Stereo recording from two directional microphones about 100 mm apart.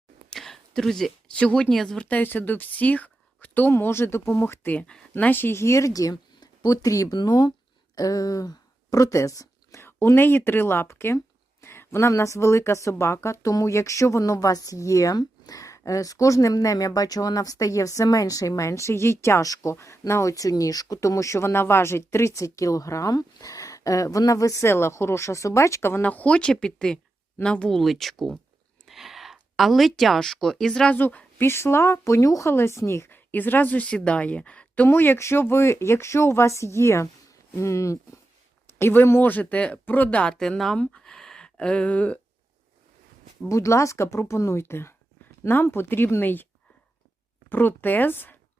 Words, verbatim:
Друзі, сьогодні я звертаюся до всіх, хто може допомогти. Нашій Герді потрібно е, протез. У неї три лапки, вона в нас велика собака, тому якщо воно у вас є, е, з кожним днем я бачу, вона встає все менше і менше, їй тяжко на оцю ніжку, тому що вона важить тридцять кілограм. Е, вона весела, хороша собачка, вона хоче піти на вуличку, але тяжко. І зразу пішла, понюхала сніг і зразу сідає. Тому якщо, ви, якщо у вас є, м, і ви можете продати нам, е, будь ласка, пропонуйте. Нам потрібний протез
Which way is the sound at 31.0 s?
20° left (ahead or behind).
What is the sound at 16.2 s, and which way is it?
Speech, 35° left (ahead or behind).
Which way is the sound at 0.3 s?
5° left (ahead or behind).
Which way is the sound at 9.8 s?
20° left (ahead or behind).